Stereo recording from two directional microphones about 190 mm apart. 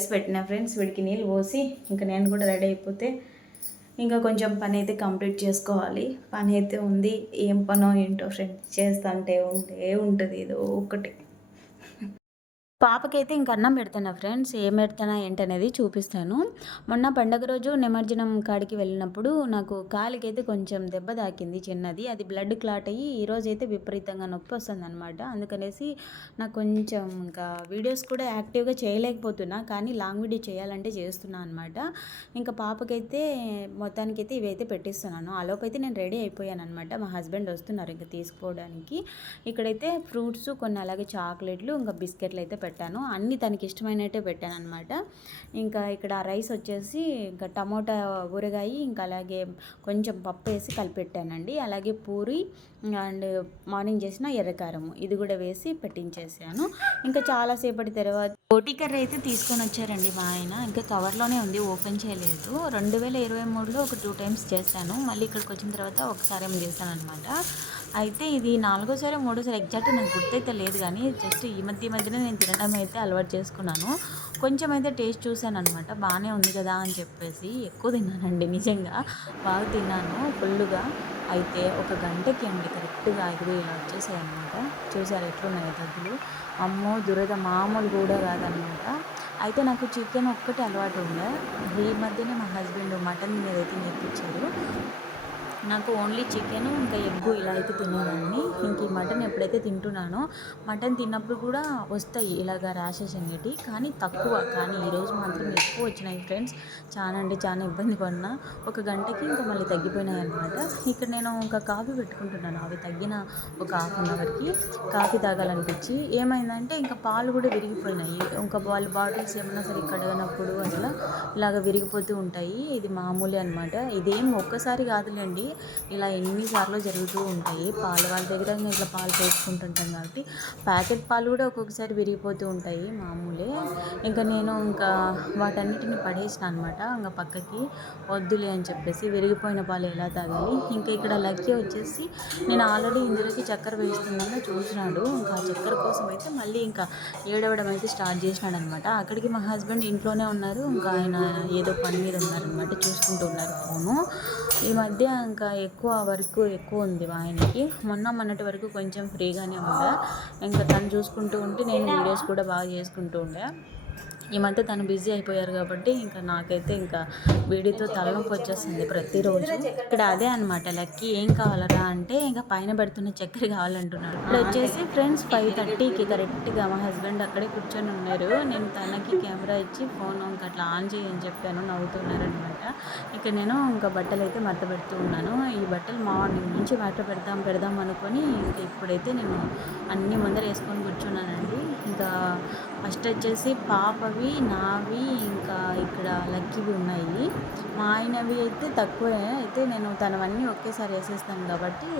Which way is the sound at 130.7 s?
20° left (ahead or behind).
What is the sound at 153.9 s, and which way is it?
A woman's voice, 20° left (ahead or behind).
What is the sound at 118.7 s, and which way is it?
Speech, 20° left (ahead or behind).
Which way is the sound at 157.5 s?
20° left (ahead or behind).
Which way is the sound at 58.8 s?
40° left (ahead or behind).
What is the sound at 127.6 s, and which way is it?
Speech, 20° left (ahead or behind).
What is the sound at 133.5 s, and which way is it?
Speech, 20° left (ahead or behind).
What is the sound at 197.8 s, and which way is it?
Speech, 20° left (ahead or behind).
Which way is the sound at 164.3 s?
25° left (ahead or behind).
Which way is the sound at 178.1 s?
20° left (ahead or behind).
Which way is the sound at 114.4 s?
15° left (ahead or behind).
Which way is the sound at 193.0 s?
25° left (ahead or behind).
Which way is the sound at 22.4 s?
20° left (ahead or behind).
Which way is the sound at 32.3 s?
15° left (ahead or behind).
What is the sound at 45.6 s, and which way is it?
A woman's voice, 10° left (ahead or behind).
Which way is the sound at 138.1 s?
20° left (ahead or behind).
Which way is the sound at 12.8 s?
35° left (ahead or behind).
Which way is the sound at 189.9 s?
25° left (ahead or behind).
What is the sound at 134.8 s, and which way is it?
A woman's voice, 20° left (ahead or behind).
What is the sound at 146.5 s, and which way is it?
A woman's voice, 30° left (ahead or behind).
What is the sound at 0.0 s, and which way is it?
A woman's voice, centre (ahead or behind).